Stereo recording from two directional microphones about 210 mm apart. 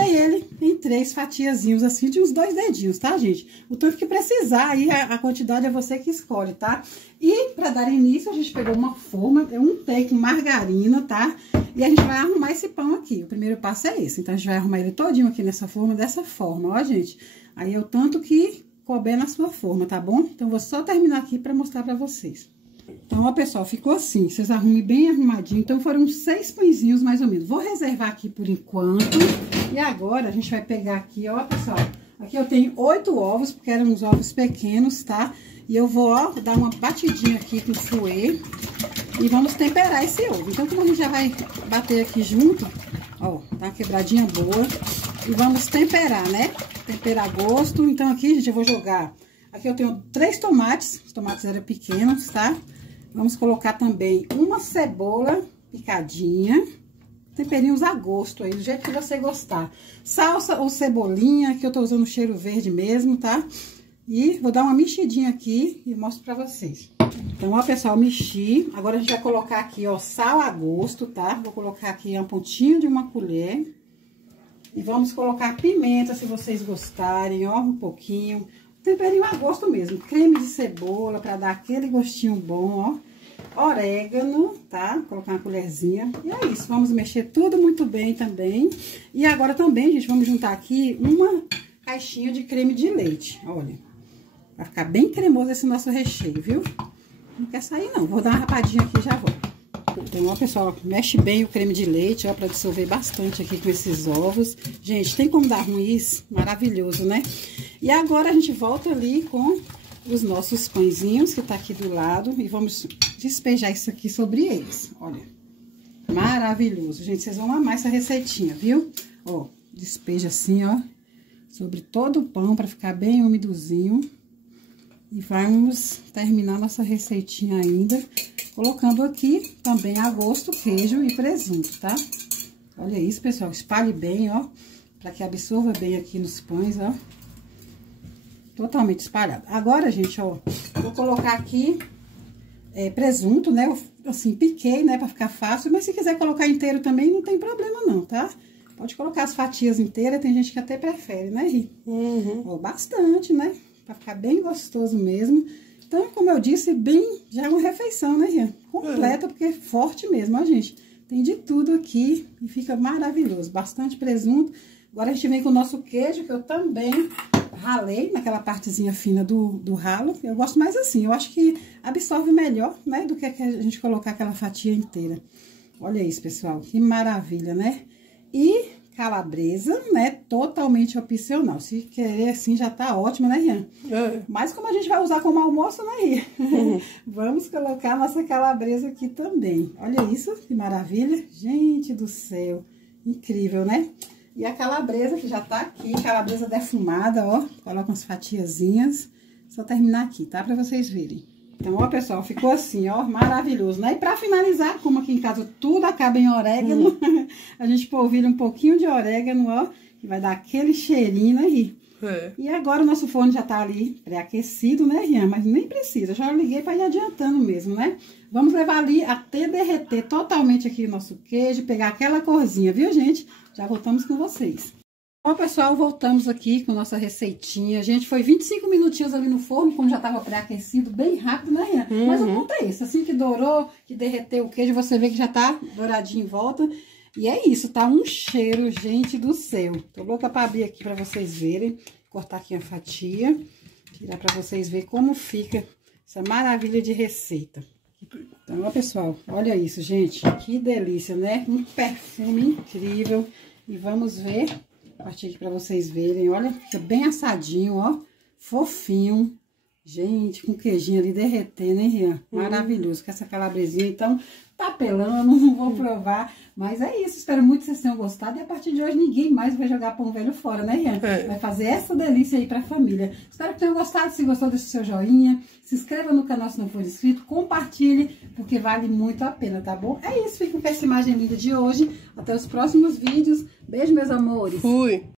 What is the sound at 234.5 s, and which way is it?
Speech, 40° right (ahead or behind).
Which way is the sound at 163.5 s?
45° right (ahead or behind).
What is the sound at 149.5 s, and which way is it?
Speech, 40° right (ahead or behind).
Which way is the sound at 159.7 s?
45° right (ahead or behind).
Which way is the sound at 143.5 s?
50° right (ahead or behind).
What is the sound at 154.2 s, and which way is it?
Speech, 40° right (ahead or behind).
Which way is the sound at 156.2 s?
50° right (ahead or behind).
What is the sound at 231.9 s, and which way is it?
Speech, 10° right (ahead or behind).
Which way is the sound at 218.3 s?
25° right (ahead or behind).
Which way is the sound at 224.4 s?
50° right (ahead or behind).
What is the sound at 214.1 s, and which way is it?
Speech, 35° right (ahead or behind).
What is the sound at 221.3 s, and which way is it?
Speech, 40° right (ahead or behind).